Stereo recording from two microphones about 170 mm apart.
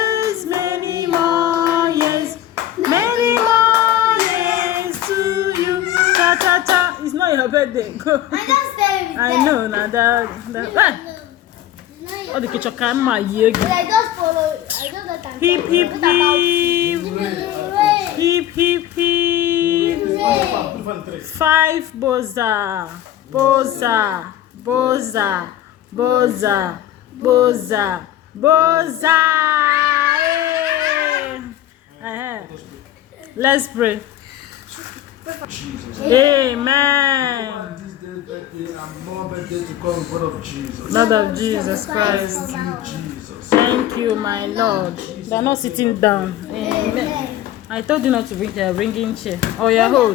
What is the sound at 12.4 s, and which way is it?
Speech, 5° right (ahead or behind).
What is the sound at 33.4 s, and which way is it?
Speech, 10° right (ahead or behind).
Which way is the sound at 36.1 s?
20° right (ahead or behind).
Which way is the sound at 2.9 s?
15° right (ahead or behind).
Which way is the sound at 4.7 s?
15° right (ahead or behind).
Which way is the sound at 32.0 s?
10° right (ahead or behind).